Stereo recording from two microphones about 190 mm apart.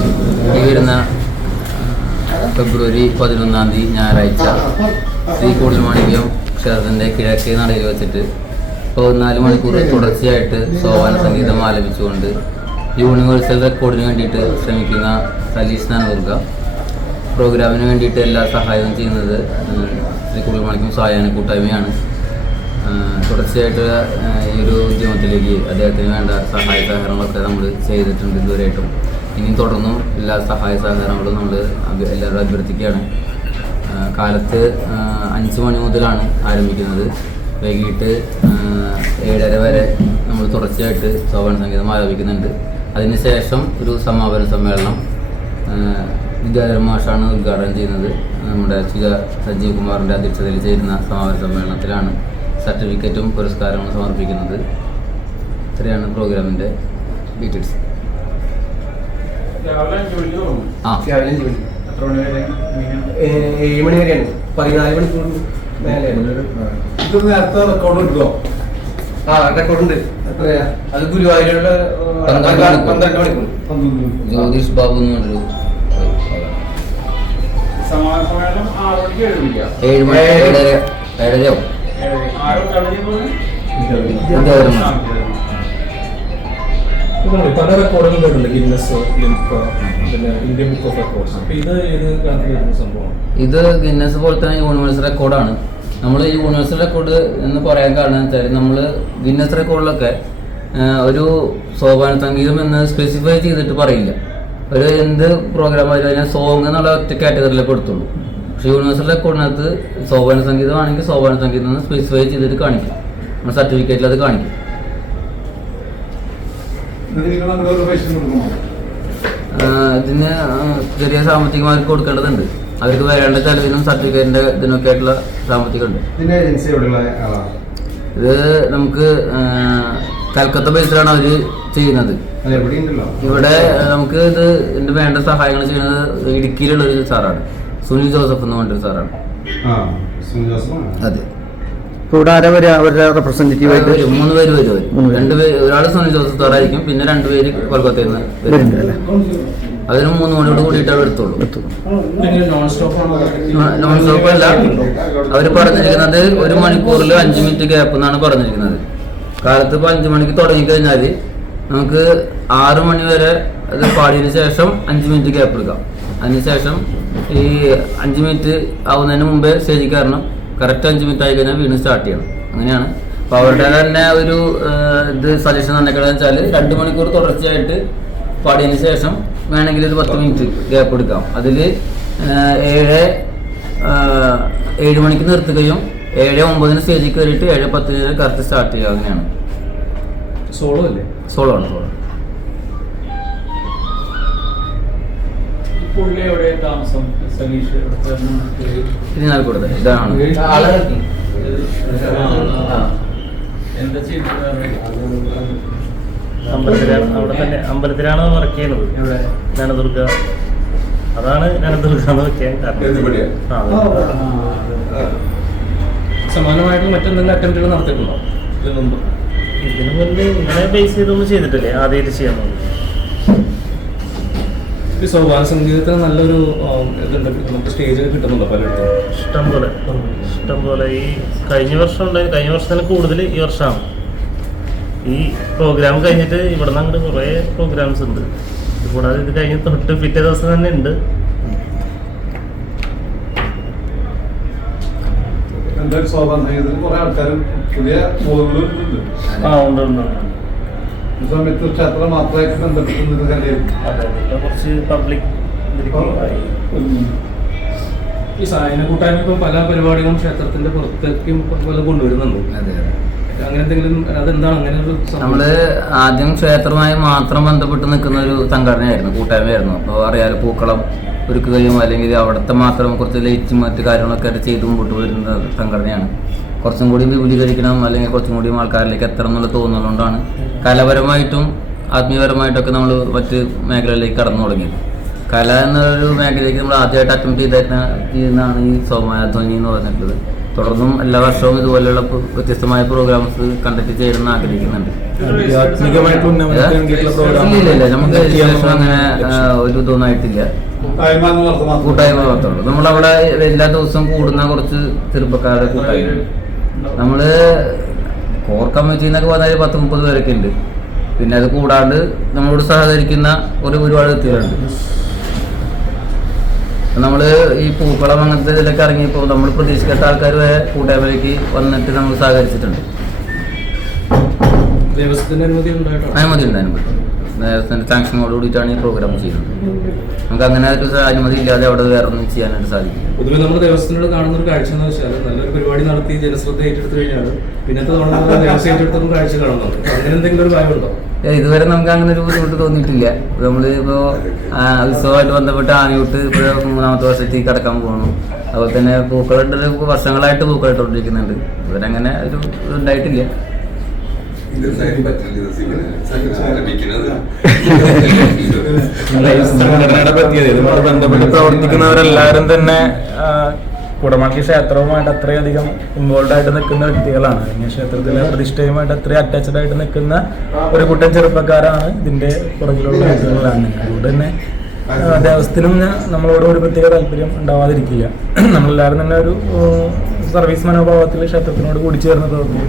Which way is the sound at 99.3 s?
10° left (ahead or behind).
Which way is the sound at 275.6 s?
10° right (ahead or behind).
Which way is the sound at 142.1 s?
5° right (ahead or behind).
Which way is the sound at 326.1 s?
10° right (ahead or behind).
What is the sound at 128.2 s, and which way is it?
Speech, 15° right (ahead or behind).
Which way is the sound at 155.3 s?
10° right (ahead or behind).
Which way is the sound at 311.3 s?
10° right (ahead or behind).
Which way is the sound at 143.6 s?
10° right (ahead or behind).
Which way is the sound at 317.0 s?
15° right (ahead or behind).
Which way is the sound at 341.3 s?
10° right (ahead or behind).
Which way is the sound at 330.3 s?
10° right (ahead or behind).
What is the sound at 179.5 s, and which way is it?
Mantra, 15° left (ahead or behind).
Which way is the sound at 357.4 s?
5° right (ahead or behind).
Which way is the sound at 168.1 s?
10° right (ahead or behind).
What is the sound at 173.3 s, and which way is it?
Mantra, 5° right (ahead or behind).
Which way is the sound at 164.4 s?
10° right (ahead or behind).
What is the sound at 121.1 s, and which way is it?
Speech, 10° right (ahead or behind).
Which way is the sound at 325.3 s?
65° left (ahead or behind).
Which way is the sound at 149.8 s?
10° right (ahead or behind).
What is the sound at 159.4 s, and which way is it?
A man's voice, 15° right (ahead or behind).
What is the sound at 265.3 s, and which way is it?
Speech, 10° right (ahead or behind).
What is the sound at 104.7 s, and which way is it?
Speech, 10° right (ahead or behind).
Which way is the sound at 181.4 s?
5° right (ahead or behind).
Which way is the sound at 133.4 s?
10° right (ahead or behind).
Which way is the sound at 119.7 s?
15° right (ahead or behind).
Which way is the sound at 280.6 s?
10° right (ahead or behind).